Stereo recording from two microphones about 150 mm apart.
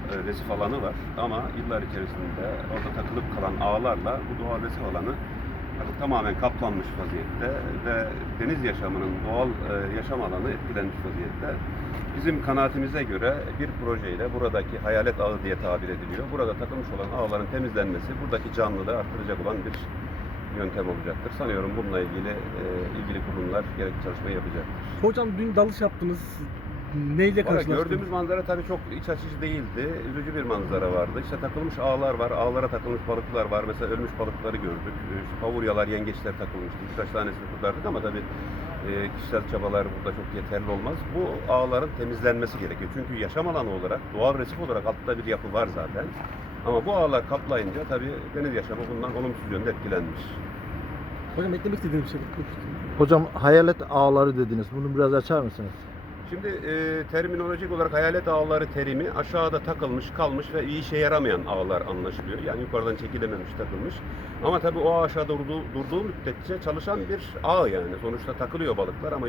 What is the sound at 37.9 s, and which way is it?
Speech, 5° left (ahead or behind).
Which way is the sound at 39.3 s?
15° right (ahead or behind).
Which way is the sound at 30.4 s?
10° left (ahead or behind).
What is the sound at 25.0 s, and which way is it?
Speech, 90° right.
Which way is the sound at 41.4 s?
5° left (ahead or behind).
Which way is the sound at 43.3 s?
10° left (ahead or behind).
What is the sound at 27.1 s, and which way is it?
Speech, 90° right.